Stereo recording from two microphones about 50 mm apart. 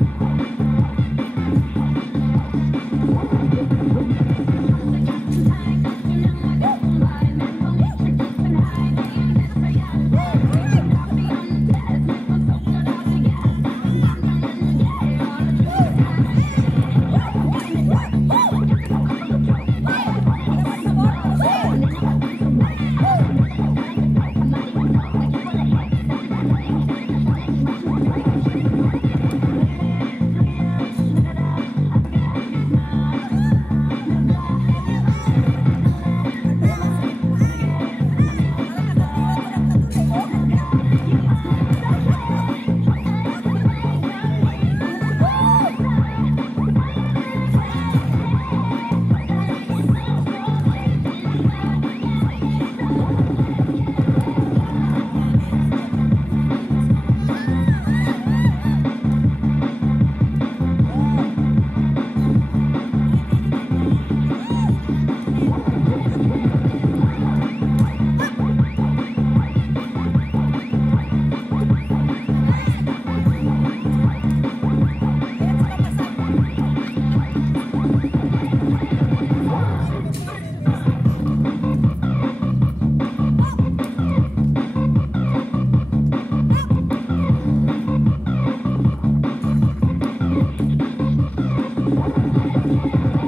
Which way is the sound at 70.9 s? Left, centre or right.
Left.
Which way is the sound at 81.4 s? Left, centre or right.
Left.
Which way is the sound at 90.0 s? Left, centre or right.
Left.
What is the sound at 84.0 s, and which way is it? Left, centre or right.
Music, left.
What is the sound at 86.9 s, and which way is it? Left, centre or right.
Music, left.